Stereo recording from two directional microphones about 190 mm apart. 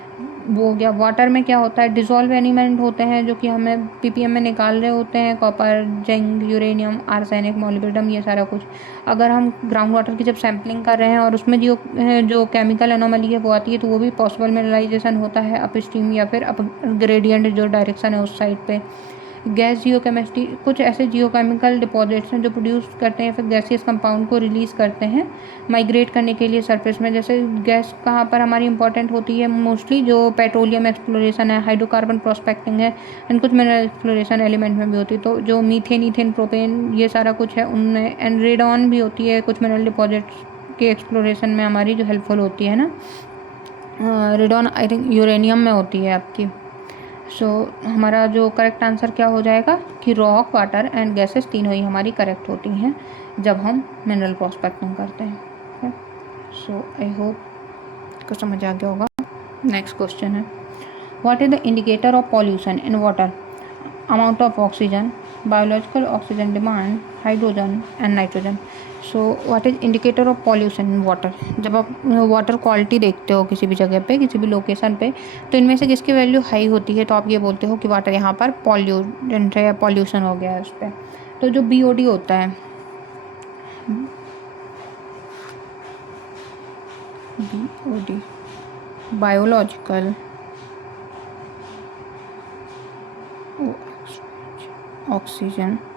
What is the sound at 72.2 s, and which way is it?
Speech, 50° right (ahead or behind).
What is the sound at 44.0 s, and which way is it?
Speech, 55° right (ahead or behind).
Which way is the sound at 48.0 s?
50° right (ahead or behind).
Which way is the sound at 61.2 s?
45° right (ahead or behind).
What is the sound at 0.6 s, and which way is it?
Speech, 50° right (ahead or behind).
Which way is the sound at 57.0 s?
50° right (ahead or behind).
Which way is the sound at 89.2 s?
60° right (ahead or behind).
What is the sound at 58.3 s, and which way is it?
A woman's voice, 50° right (ahead or behind).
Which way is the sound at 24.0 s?
50° right (ahead or behind).